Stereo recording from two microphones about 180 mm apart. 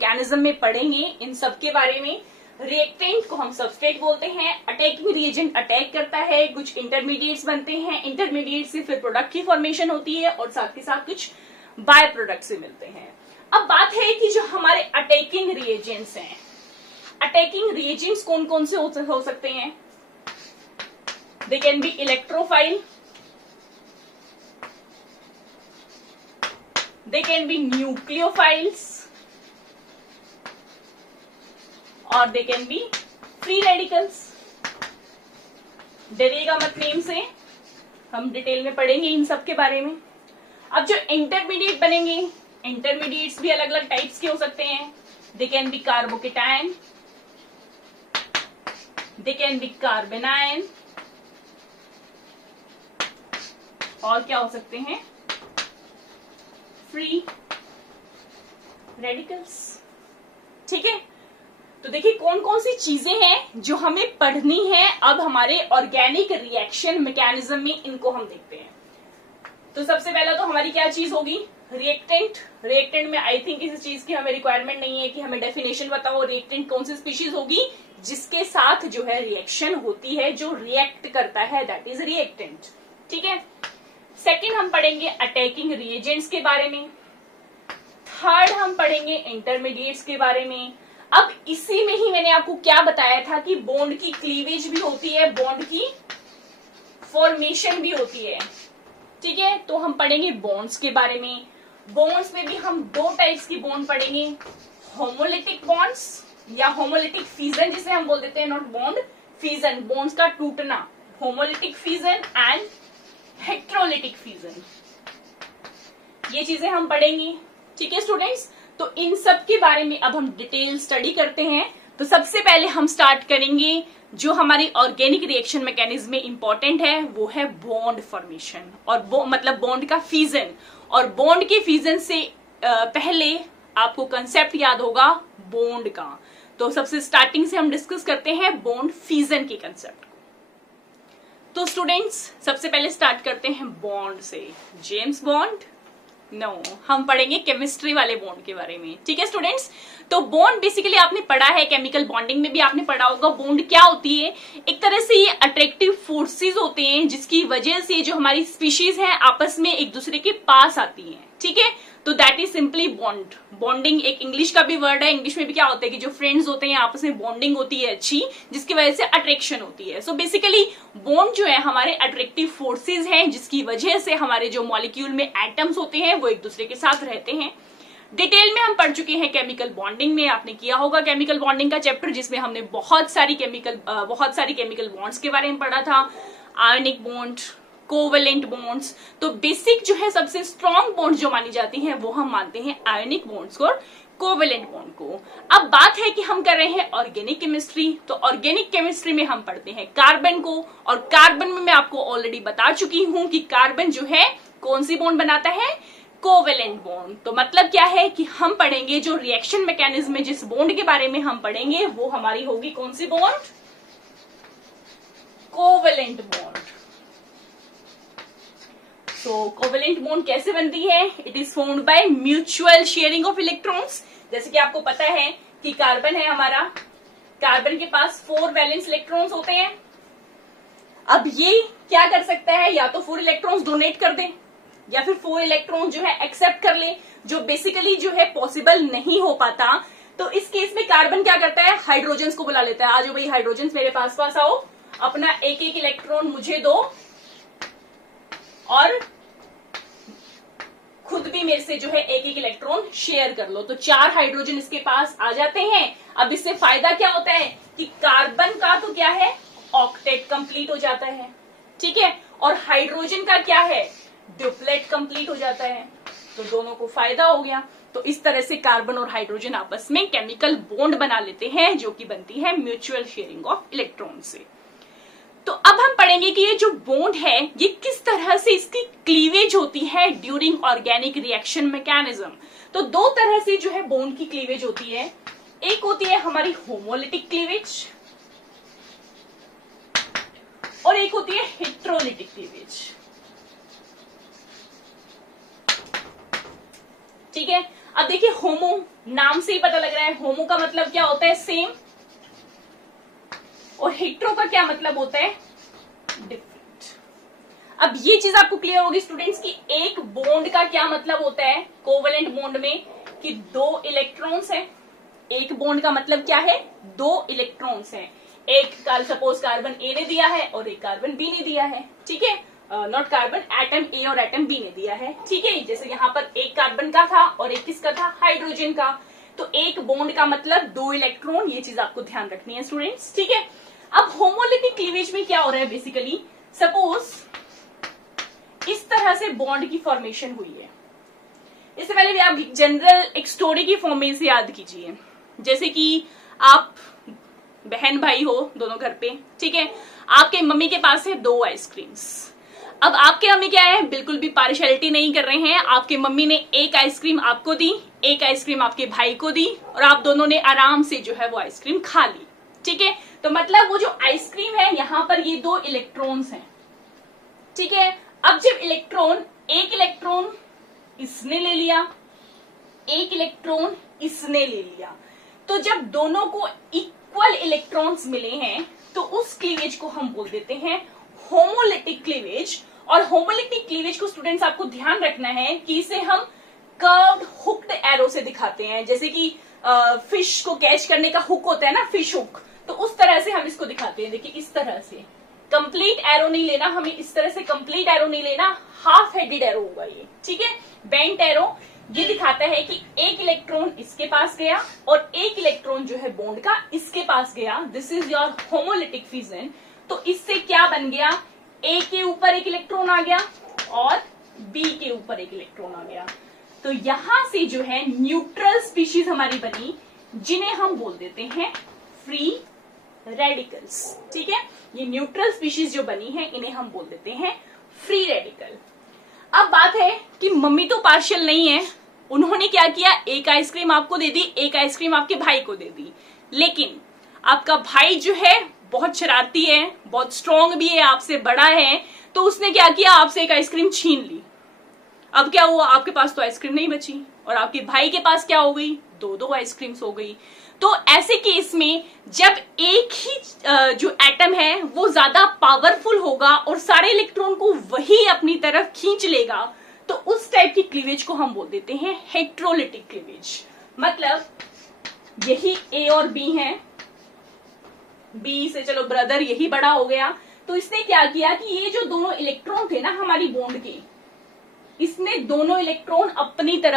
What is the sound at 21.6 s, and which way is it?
A woman's voice, 5° left (ahead or behind).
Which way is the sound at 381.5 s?
15° right (ahead or behind).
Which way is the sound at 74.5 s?
10° right (ahead or behind).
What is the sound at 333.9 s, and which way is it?
A woman's voice, 5° right (ahead or behind).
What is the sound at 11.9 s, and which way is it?
A woman's voice, 10° right (ahead or behind).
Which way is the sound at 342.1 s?
15° right (ahead or behind).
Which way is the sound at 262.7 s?
15° right (ahead or behind).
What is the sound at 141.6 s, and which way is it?
A woman's voice, centre (ahead or behind).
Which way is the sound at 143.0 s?
5° left (ahead or behind).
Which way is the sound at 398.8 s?
15° right (ahead or behind).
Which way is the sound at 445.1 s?
Centre (ahead or behind).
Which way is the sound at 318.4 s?
10° right (ahead or behind).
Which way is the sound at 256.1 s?
25° right (ahead or behind).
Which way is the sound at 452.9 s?
Centre (ahead or behind).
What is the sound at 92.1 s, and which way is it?
A woman's voice, 25° right (ahead or behind).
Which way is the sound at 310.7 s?
5° right (ahead or behind).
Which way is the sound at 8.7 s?
Centre (ahead or behind).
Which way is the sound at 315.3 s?
20° right (ahead or behind).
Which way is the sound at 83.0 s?
10° right (ahead or behind).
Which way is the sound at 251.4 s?
20° right (ahead or behind).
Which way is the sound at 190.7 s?
Centre (ahead or behind).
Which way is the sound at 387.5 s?
5° right (ahead or behind).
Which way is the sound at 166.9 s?
Centre (ahead or behind).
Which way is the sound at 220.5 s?
10° right (ahead or behind).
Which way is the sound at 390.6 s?
15° right (ahead or behind).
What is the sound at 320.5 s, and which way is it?
A woman's voice, 10° right (ahead or behind).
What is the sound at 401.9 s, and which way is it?
A woman's voice, 10° right (ahead or behind).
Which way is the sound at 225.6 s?
10° right (ahead or behind).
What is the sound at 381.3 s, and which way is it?
A woman's voice, 15° right (ahead or behind).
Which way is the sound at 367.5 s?
15° right (ahead or behind).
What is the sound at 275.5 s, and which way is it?
A woman's voice, centre (ahead or behind).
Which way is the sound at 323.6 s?
15° right (ahead or behind).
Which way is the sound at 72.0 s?
20° right (ahead or behind).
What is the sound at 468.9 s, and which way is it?
A woman's voice, centre (ahead or behind).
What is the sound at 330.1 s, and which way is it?
A woman's voice, 15° right (ahead or behind).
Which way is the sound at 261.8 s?
25° right (ahead or behind).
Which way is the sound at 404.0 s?
10° right (ahead or behind).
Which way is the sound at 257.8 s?
15° right (ahead or behind).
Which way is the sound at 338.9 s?
5° right (ahead or behind).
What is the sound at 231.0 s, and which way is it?
A woman's voice, 20° right (ahead or behind).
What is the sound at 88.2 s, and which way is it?
A woman's voice, 10° right (ahead or behind).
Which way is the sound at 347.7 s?
Centre (ahead or behind).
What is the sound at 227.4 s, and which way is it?
A woman's voice, 15° right (ahead or behind).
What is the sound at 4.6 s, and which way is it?
A woman's voice, 15° right (ahead or behind).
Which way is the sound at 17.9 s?
25° right (ahead or behind).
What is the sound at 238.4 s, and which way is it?
A woman's voice, 15° right (ahead or behind).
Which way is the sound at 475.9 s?
10° left (ahead or behind).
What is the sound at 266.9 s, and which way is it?
A woman's voice, 20° right (ahead or behind).